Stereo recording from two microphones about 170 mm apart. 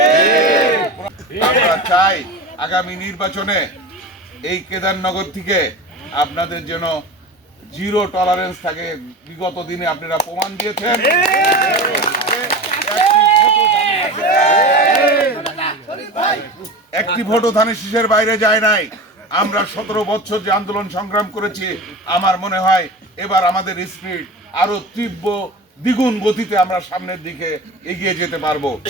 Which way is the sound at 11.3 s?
55° left (ahead or behind).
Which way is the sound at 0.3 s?
50° left (ahead or behind).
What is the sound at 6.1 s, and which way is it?
A man's voice, 30° left (ahead or behind).